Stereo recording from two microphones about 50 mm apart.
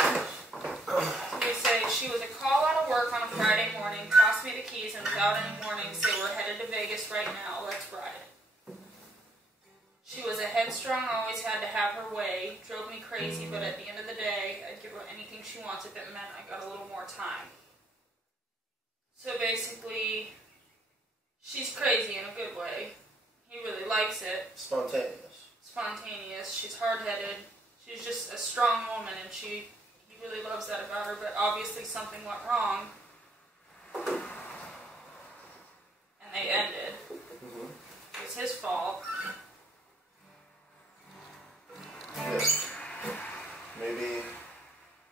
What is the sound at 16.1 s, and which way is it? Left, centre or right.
Speech, centre.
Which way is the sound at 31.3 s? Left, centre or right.
Right.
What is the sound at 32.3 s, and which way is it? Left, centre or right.
Speech, centre.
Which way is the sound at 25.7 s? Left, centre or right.
Centre.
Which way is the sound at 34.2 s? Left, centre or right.
Left.